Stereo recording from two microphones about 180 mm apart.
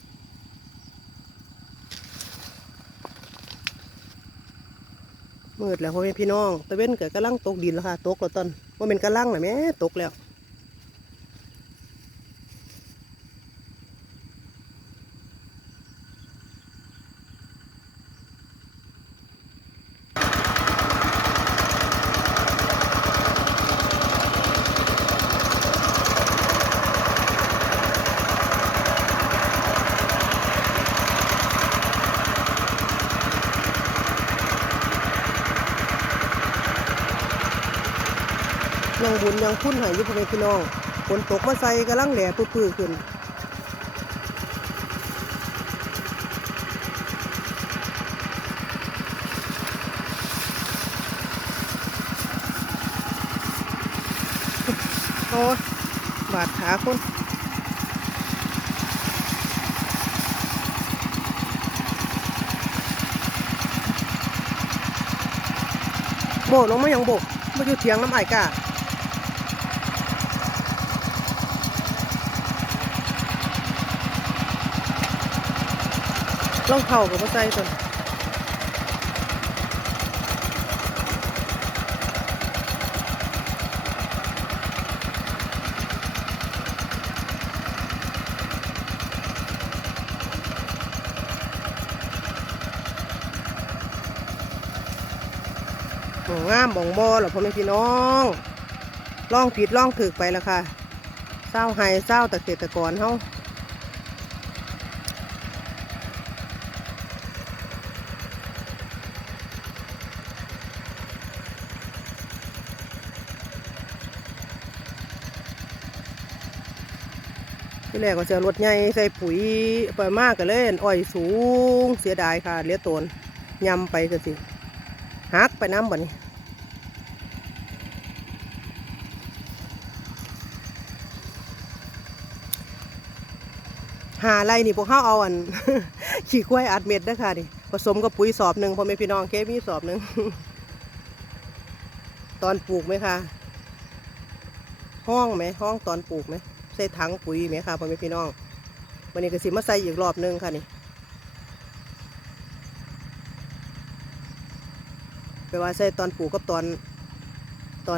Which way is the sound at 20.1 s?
10° left (ahead or behind).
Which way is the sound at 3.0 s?
5° right (ahead or behind).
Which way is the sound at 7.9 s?
Centre (ahead or behind).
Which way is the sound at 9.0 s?
15° left (ahead or behind).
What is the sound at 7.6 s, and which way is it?
Speech, 15° left (ahead or behind).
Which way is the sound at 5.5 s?
15° left (ahead or behind).